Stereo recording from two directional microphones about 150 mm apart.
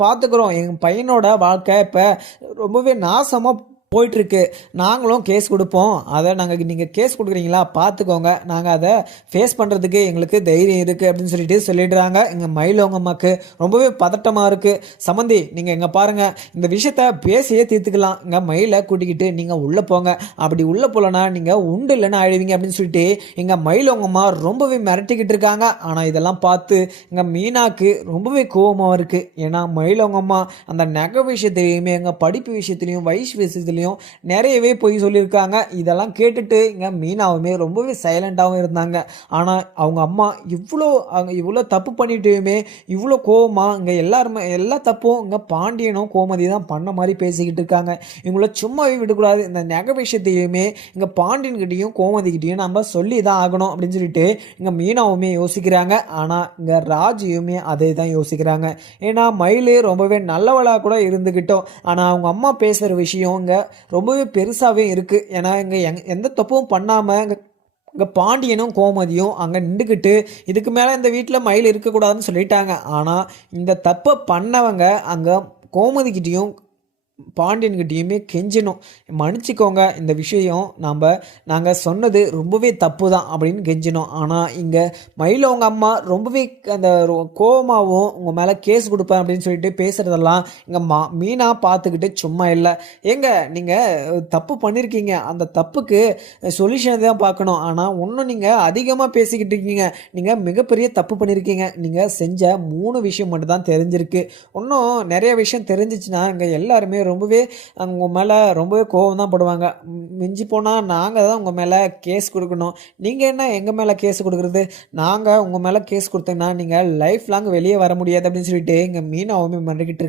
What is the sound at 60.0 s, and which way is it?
Speech, 35° right (ahead or behind).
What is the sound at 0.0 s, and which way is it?
Speech, 30° right (ahead or behind).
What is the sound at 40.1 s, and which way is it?
Speech, 35° right (ahead or behind).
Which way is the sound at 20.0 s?
40° right (ahead or behind).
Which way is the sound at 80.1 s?
35° right (ahead or behind).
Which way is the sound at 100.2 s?
40° right (ahead or behind).